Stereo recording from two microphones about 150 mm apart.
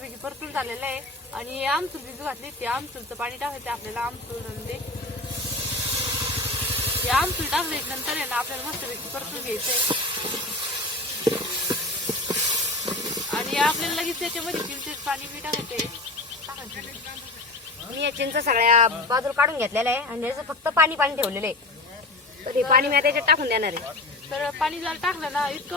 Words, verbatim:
परतून झालेलं आहे आणि आमचूर भिजू घातली. ते आमचूरचं पाणी टाकायचं आपल्याला. आमचूर म्हणजे ते आमचूर टाकल्याच्या नंतर आहे ना आपल्याला मस्तपैकी परतून घ्यायचंय. आणि आपल्याला लगेच त्याच्यामध्ये चिंचेचं पाणी बी टाकायचंय. मी या चिंच सगळ्या बाजूला काढून घेतलेला आहे आणि याचं फक्त पाणी पाणी ठेवलेलं आहे. तर हे पाणी मी आता याच्यात टाकून देणार आहे. तर पाणी जर टाकलं ना इतकं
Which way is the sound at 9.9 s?
35° right (ahead or behind).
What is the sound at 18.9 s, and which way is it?
Speech, 25° right (ahead or behind).